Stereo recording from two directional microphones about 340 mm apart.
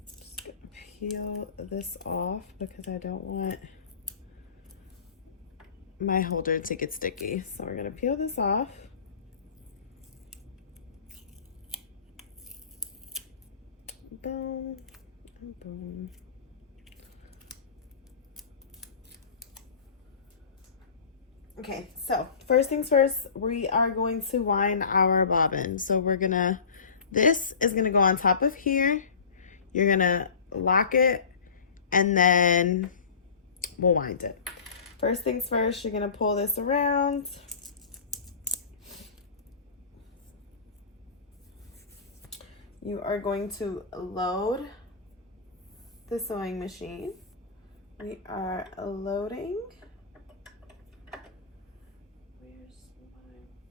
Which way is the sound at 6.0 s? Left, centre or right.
Left.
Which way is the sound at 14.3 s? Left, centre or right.
Left.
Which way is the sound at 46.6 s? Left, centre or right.
Centre.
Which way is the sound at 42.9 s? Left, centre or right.
Centre.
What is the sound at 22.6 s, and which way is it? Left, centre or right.
A woman's voice, left.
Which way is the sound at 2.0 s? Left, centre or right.
Left.